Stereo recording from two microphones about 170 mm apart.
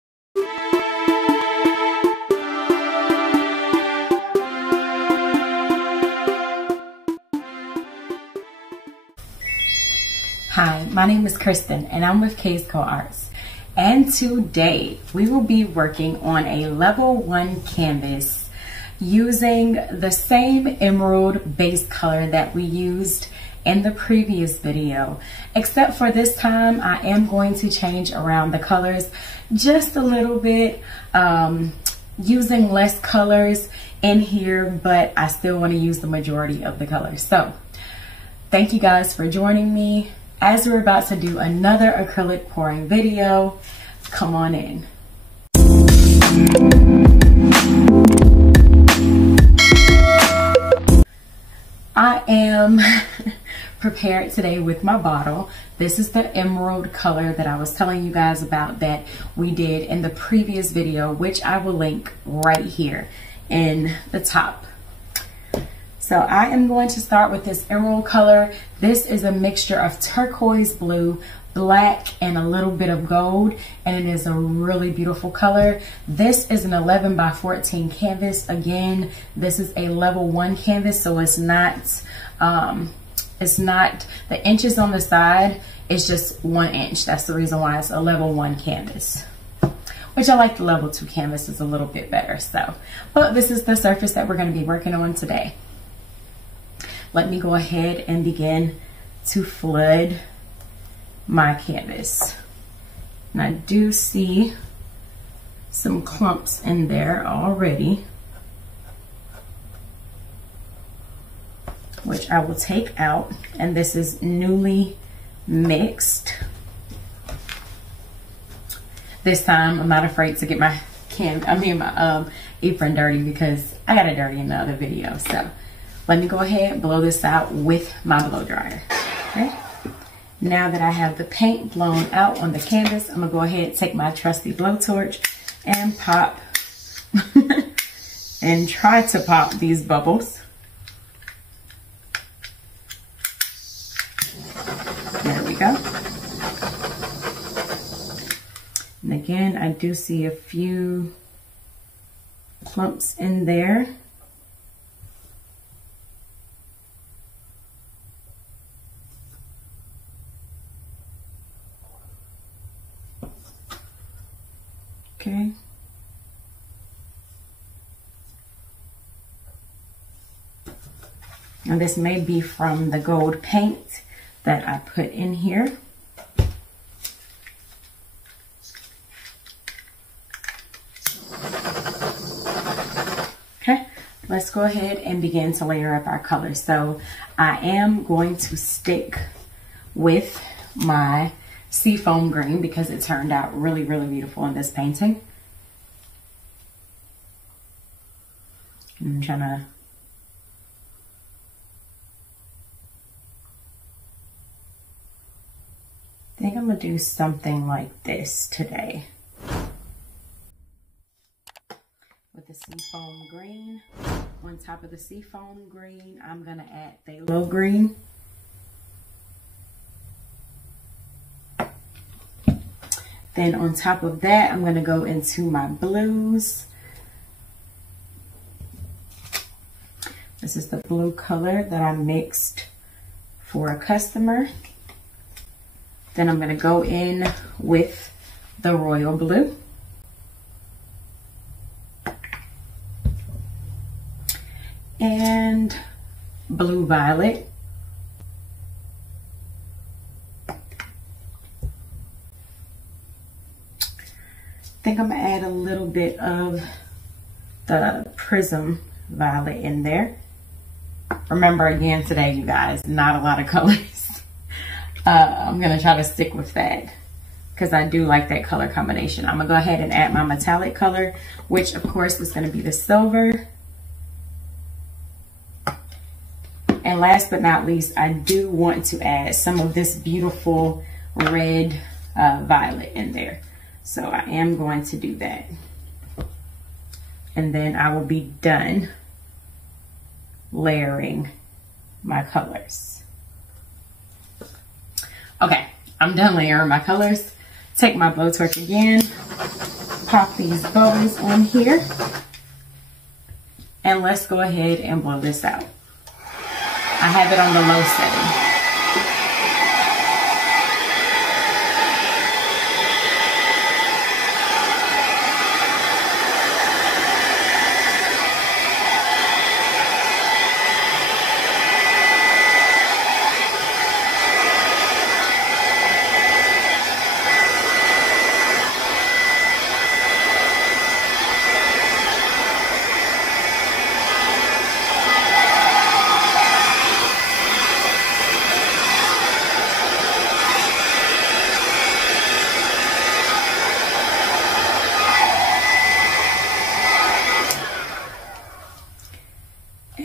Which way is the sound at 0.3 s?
Centre (ahead or behind).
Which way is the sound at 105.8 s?
10° left (ahead or behind).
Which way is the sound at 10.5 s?
15° left (ahead or behind).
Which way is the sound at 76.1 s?
20° left (ahead or behind).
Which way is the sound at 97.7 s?
15° left (ahead or behind).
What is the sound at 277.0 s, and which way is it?
Speech, 20° left (ahead or behind).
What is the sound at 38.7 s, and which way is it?
A woman's voice, 15° left (ahead or behind).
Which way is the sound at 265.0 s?
20° left (ahead or behind).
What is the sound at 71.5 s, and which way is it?
A woman's voice, 20° left (ahead or behind).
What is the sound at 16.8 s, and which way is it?
Speech, 20° left (ahead or behind).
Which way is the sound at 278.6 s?
15° left (ahead or behind).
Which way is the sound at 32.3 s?
20° left (ahead or behind).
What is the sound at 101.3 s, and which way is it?
Speech, 10° left (ahead or behind).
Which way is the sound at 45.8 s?
Centre (ahead or behind).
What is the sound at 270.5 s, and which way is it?
Speech, 15° left (ahead or behind).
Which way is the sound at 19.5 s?
15° left (ahead or behind).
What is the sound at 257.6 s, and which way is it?
Speech, 15° left (ahead or behind).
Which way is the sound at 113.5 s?
15° left (ahead or behind).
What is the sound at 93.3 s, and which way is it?
A woman's voice, 20° left (ahead or behind).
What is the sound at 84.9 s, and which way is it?
A woman's voice, 20° left (ahead or behind).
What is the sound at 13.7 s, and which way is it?
Speech, 20° left (ahead or behind).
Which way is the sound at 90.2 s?
20° left (ahead or behind).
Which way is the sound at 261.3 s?
15° left (ahead or behind).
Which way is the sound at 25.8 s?
20° left (ahead or behind).